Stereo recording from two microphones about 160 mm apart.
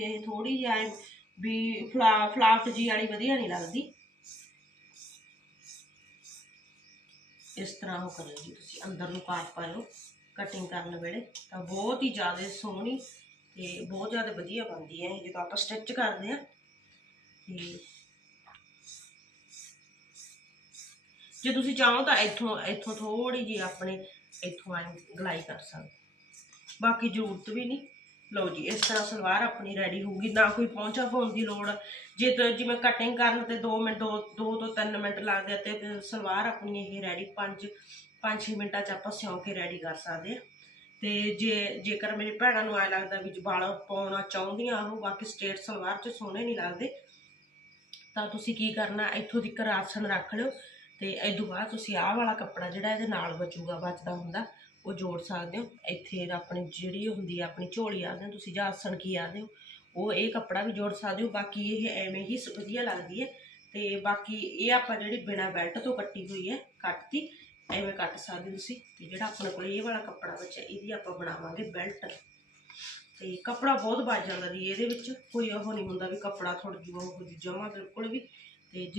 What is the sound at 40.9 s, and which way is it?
Speech, 10° left (ahead or behind).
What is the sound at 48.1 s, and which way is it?
Speech, 15° left (ahead or behind).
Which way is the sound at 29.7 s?
5° left (ahead or behind).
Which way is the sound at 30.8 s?
15° left (ahead or behind).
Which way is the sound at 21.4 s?
5° left (ahead or behind).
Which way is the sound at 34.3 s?
10° left (ahead or behind).